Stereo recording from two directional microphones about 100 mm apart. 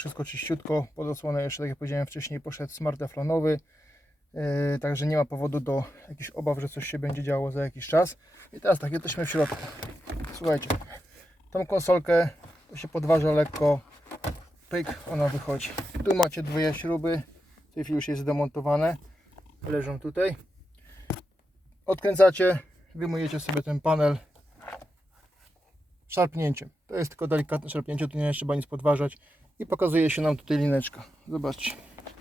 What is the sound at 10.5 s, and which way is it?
Speech, 25° left (ahead or behind).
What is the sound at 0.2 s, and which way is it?
Speech, 25° left (ahead or behind).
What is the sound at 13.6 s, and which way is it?
Speech, 5° left (ahead or behind).